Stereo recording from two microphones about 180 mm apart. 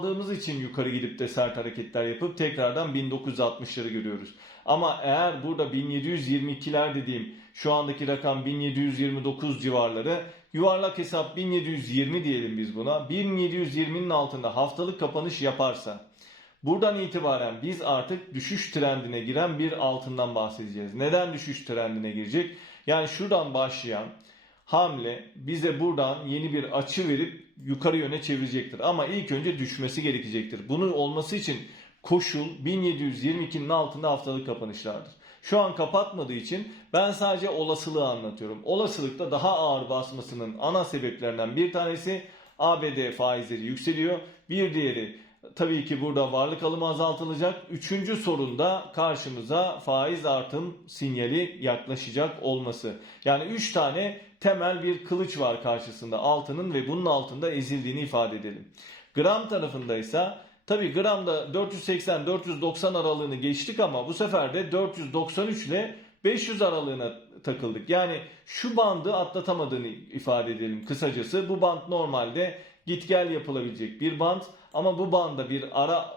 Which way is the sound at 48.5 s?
15° left (ahead or behind).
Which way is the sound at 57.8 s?
20° left (ahead or behind).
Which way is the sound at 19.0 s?
20° left (ahead or behind).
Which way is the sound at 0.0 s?
20° left (ahead or behind).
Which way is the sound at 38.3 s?
20° left (ahead or behind).